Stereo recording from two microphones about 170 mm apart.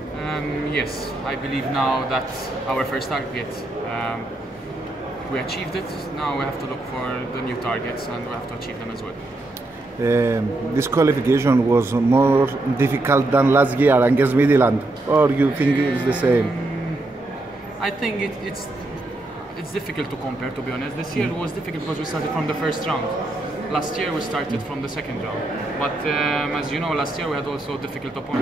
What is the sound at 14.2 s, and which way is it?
A man's voice, 10° right (ahead or behind).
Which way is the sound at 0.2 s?
Centre (ahead or behind).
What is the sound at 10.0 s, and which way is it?
A man's voice, 15° right (ahead or behind).